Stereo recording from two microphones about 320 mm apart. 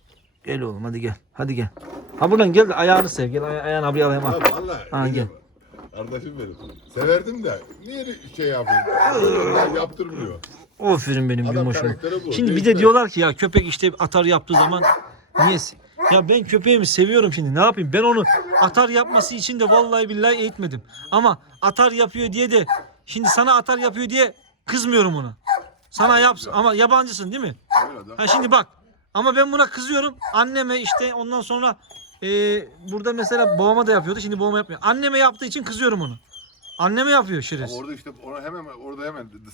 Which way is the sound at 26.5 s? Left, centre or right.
Centre.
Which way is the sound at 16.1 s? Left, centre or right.
Right.